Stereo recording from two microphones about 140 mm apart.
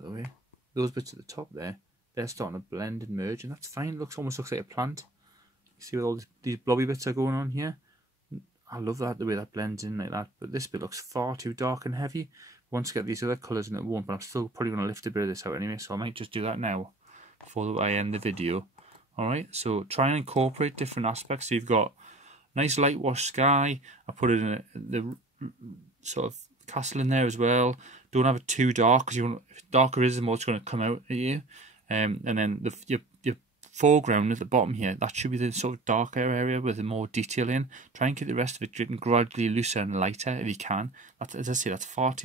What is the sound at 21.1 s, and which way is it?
Speech, 50° right (ahead or behind).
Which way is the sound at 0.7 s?
25° right (ahead or behind).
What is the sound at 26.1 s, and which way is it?
Speech, 55° right (ahead or behind).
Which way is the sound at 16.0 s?
40° right (ahead or behind).